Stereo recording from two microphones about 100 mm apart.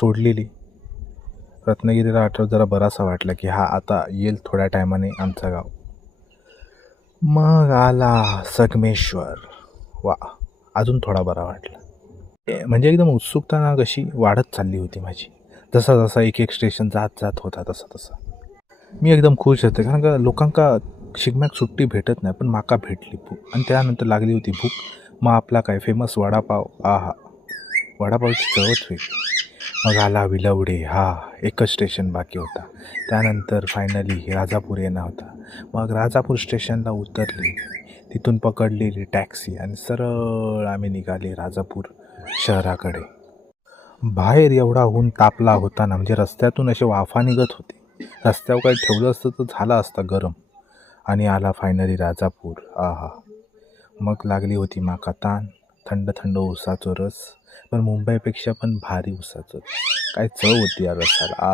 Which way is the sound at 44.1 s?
30° left (ahead or behind).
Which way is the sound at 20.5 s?
15° left (ahead or behind).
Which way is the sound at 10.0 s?
15° left (ahead or behind).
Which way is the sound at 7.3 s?
15° left (ahead or behind).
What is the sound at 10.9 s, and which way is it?
Speech, 10° left (ahead or behind).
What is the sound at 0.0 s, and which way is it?
Speech, 15° left (ahead or behind).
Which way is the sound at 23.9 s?
10° left (ahead or behind).